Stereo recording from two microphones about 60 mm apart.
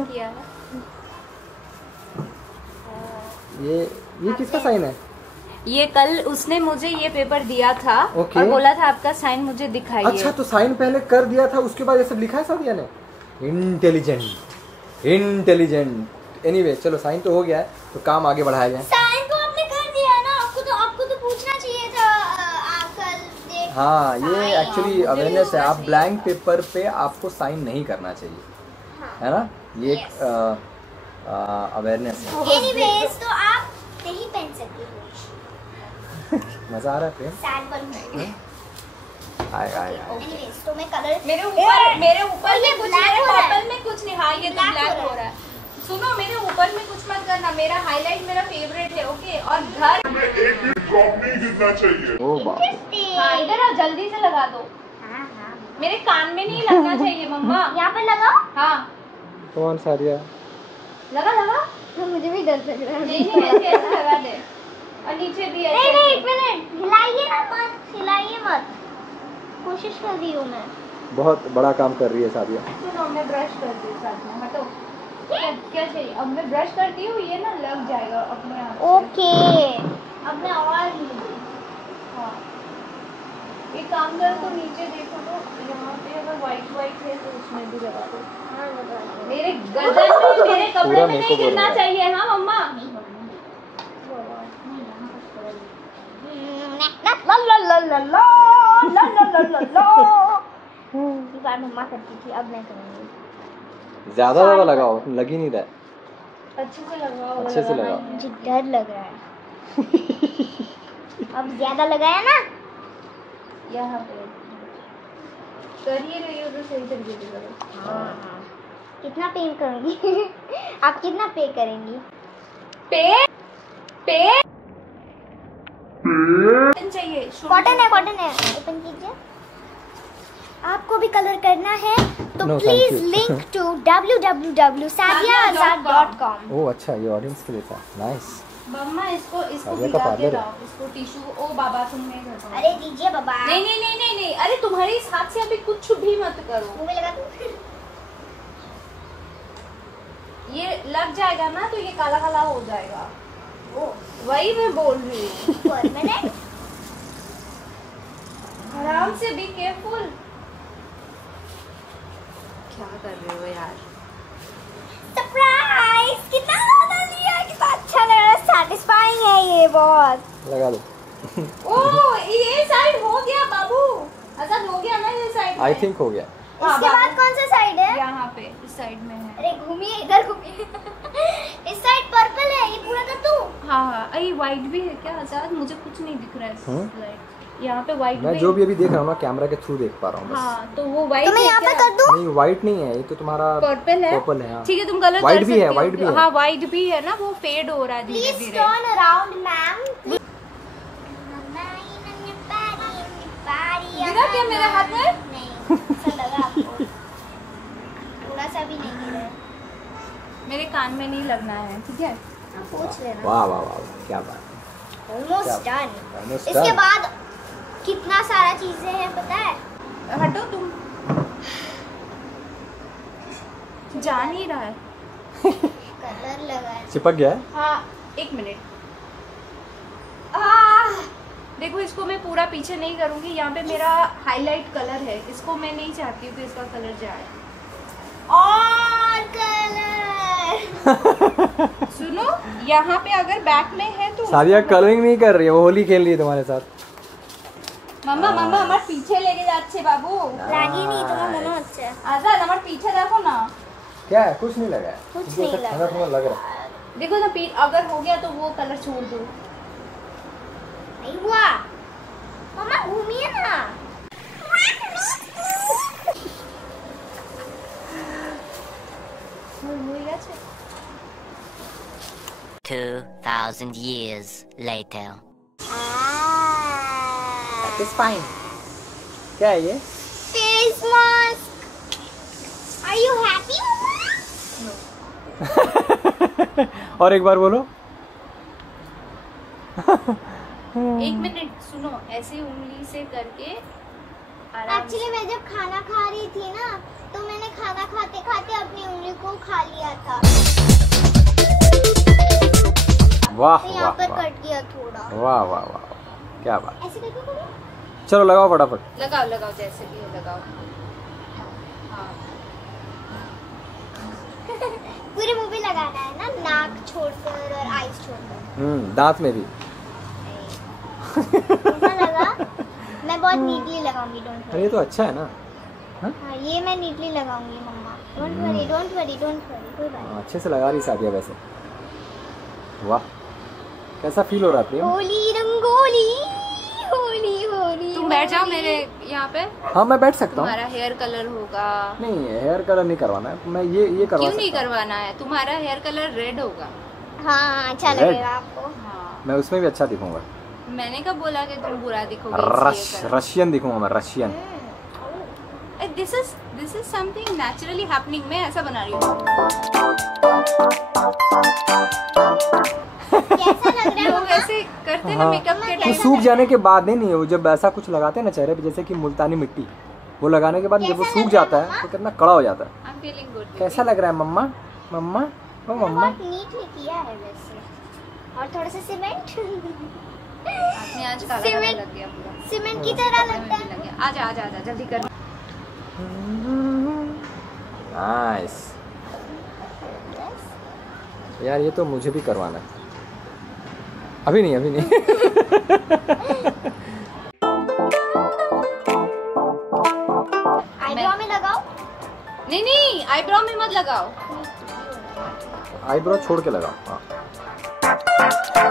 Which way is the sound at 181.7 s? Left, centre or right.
Centre.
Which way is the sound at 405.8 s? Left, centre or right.
Centre.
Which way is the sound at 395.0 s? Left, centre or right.
Centre.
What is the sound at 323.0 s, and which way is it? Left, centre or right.
A child's voice, left.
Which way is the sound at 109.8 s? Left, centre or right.
Centre.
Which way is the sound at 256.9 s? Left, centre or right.
Right.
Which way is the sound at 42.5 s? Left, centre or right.
Right.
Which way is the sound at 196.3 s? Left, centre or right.
Centre.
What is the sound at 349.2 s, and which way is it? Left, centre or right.
A woman's voice, centre.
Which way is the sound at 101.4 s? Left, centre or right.
Left.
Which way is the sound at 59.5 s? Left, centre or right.
Centre.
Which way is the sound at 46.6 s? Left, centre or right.
Centre.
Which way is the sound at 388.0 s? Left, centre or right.
Centre.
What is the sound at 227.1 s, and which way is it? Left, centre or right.
Speech, centre.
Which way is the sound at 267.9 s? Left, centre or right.
Centre.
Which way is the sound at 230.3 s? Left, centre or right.
Centre.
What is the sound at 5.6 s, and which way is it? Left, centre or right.
A woman's voice, left.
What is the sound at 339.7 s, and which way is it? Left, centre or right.
Speech, right.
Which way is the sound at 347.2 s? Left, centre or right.
Centre.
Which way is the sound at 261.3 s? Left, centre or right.
Centre.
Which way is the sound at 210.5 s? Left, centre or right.
Centre.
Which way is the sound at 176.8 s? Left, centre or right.
Left.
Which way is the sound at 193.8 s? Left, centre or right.
Centre.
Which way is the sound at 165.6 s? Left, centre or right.
Left.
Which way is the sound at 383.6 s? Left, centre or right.
Centre.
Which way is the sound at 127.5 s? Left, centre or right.
Left.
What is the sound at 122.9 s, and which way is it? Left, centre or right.
Speech, centre.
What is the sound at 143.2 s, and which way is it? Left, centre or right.
A woman's voice, centre.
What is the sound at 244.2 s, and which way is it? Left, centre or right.
A woman's voice, centre.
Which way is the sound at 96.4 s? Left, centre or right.
Right.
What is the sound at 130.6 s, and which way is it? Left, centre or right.
A child's voice, left.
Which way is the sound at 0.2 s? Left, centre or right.
Centre.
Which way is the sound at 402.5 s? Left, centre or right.
Centre.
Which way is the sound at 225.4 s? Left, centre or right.
Centre.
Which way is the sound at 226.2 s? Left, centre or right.
Centre.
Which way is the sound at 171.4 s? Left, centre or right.
Centre.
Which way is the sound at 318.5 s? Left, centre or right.
Centre.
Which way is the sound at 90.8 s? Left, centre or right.
Centre.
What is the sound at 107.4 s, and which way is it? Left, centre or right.
A woman's voice, centre.